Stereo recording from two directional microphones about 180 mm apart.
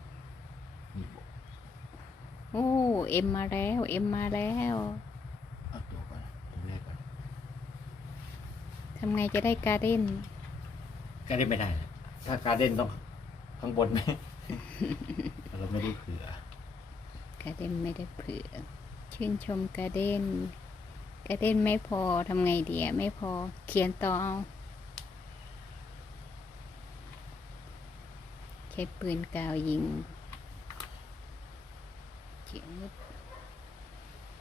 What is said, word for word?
โอ้เอ็มมาแล้วเอ็มมาแล้วทำไงจะได้การ์เด้นการ์เด้นไม่ได้ถ้าการ์เด้นต้องข้างบนไหมเราไม่ได้เผื่อการ์เด้นไม่ได้เผื่อชื่นชมการ์เด้นการ์เด้นไม่พอทำไงดีอ่ะไม่พอเขียนต่อเอาใช้ปืนกาวยิงเขียน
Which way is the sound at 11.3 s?
40° left (ahead or behind).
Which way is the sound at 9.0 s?
10° left (ahead or behind).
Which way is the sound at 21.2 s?
10° left (ahead or behind).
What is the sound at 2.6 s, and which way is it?
Speech, 15° left (ahead or behind).